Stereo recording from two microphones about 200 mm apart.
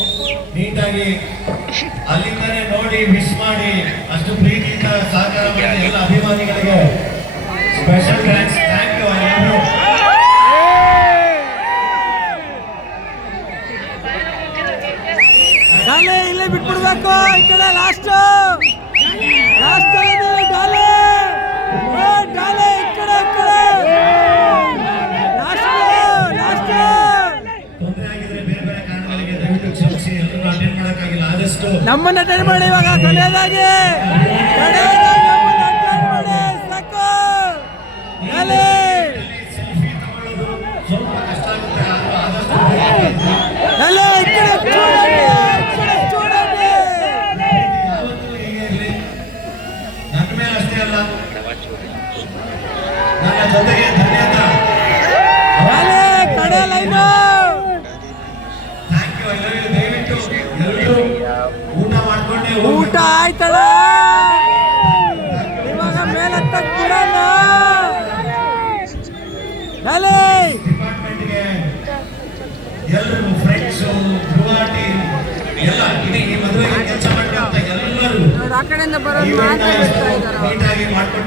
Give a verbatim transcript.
ನೀಟಾಗಿ ಅಲ್ಲಿಂದನೇ ನೋಡಿ ವಿಶ್ ಮಾಡಿ ಅಷ್ಟು ಪ್ರೀತಿಯಿಂದ ಸಹಕಾರ ಮಾಡಿ ಎಲ್ಲ ಅಭಿಮಾನಿಗಳಿಗೆ special thanks. Thank you. I love you. ಡಾಲೆ ಇಲ್ಲೇ ಬಿಟ್ಬಿಡ್ಬೇಕು. ಈ ಕಡೆ ಲಾಸ್ಟ್ ಲಾಸ್ಟ್ ಡಾಲೆ ಡಾಲೆ ಈ ಕಡೆ ಈ ಕಡೆ ಲಾಸ್ಟ್ ಲಾಸ್ಟ್. ತೊಂದರೆ ಆಗಿದ್ರೆ ಬೇರೆ ಬೇರೆ ಕಾರಣಗಳಿಗೆ ದಯವಿಟ್ಟು ಕ್ಷಮಿಸಿ. ಎಲ್ಲರೂ ಅಟೆಂಡ್ ಮಾಡೋಕ್ಕಾಗಿಲ್ಲ. ಆದಷ್ಟು ನಮ್ಮನ್ನ ಅಟೆಂಡ್ ಮಾಡಿ ಇವಾಗ ಕೊನೆಯದಾಗಿ ಕೊನೆಯದಾಗಿ ನಮ್ಮನ್ನ ಅಟೆಂಡ್ ಮಾಡಿ ಸಾಕು. ಡಾಲೆ ಸೆಲ್ಫಿ ತಗೊಳ್ಳೋದು ಸ್ವಲ್ಪ ಕಷ್ಟ ಆಗುತ್ತೆ. ಆದಷ್ಟು ಡಾಲೆ ಈ ಕಡೆ ಚೂಡಾಡಿ ನನ್ನ ಜೊತೆಗೆ ಧನ್ಯವಾದ. ಕಡೆ line thank you. I love you. ದಯವಿಟ್ಟು ಎಲ್ಲರೂ ಊಟ ಮಾಡ್ಕೊಂಡೆ. ಊಟ ಆಯ್ತಲ್ಲ ಇವಾಗ ಮೇಲೆ ಬಿಡೋಣ. ಡಿಪಾರ್ಟ್ಮೆಂಟ್ಗೆ ಎಲ್ಲರೂ ಫ್ರೆಂಡ್ಸು ಗುವಾಹಟಿ ಎಲ್ಲ ಇಡೀ ಈ ಮದುವೆಗೆ ಕೆಲಸ ಮಾಡ್ತಾ ಎಲ್ಲರೂ ಆ ಕಡೆಯಿಂದ ಬರೋದು ಮಾತಾಡ್ತಾ ಇದ್ದಾರೆ.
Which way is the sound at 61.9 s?
55° right (ahead or behind).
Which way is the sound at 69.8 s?
15° left (ahead or behind).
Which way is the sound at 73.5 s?
60° right (ahead or behind).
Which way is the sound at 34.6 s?
15° left (ahead or behind).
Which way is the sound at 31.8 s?
15° left (ahead or behind).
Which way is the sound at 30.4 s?
55° right (ahead or behind).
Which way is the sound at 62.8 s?
15° left (ahead or behind).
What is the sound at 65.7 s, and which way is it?
Music, 15° left (ahead or behind).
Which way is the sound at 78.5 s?
15° right (ahead or behind).